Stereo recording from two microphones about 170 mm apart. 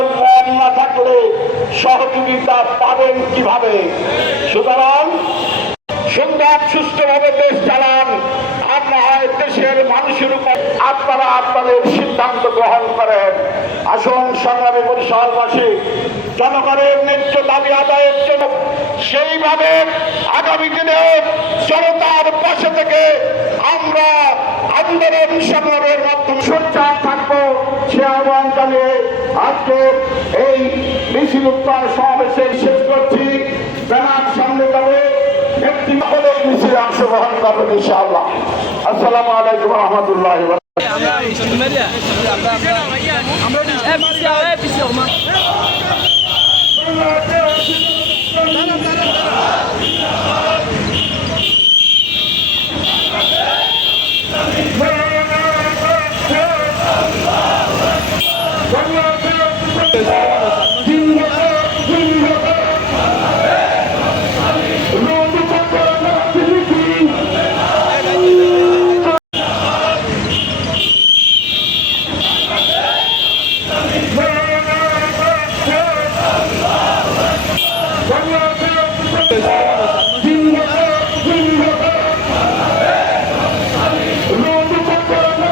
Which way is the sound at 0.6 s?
40° right (ahead or behind).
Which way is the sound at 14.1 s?
25° right (ahead or behind).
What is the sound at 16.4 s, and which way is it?
A man's voice, 45° right (ahead or behind).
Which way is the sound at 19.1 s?
40° right (ahead or behind).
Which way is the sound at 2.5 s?
40° right (ahead or behind).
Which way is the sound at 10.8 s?
Centre (ahead or behind).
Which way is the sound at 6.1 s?
65° right (ahead or behind).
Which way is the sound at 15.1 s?
35° right (ahead or behind).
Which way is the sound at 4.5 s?
40° right (ahead or behind).